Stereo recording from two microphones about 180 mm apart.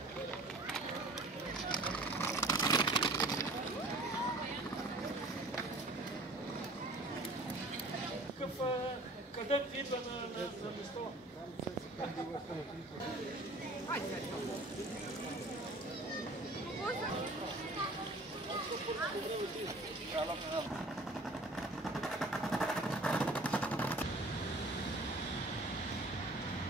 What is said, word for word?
Къде идва на место?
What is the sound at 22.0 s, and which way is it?
Vehicle, centre (ahead or behind).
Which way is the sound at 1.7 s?
10° left (ahead or behind).